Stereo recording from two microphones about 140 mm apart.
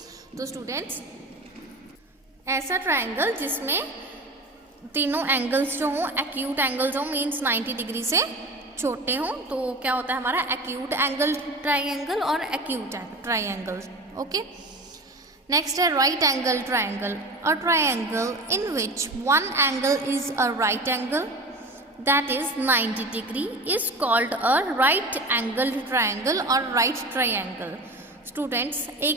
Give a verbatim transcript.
तो स्टूडेंट्स ऐसा ट्रायंगल जिसमें तीनों एंगल्स जो हों एक्यूट एंगल्स हों मीन्स नाइन्टी डिग्री से छोटे हों तो क्या होता है हमारा एक्यूट एंगल ट्रायंगल और एक्यूट ट्रायंगल। ओके, नेक्स्ट है right angle triangle, a triangle in which one angle is a right angle that is ninety degree is called a right angled triangle or right triangle। Students, एक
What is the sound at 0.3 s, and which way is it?
A woman's voice, 20° right (ahead or behind).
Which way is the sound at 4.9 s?
15° right (ahead or behind).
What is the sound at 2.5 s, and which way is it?
A woman's voice, 20° right (ahead or behind).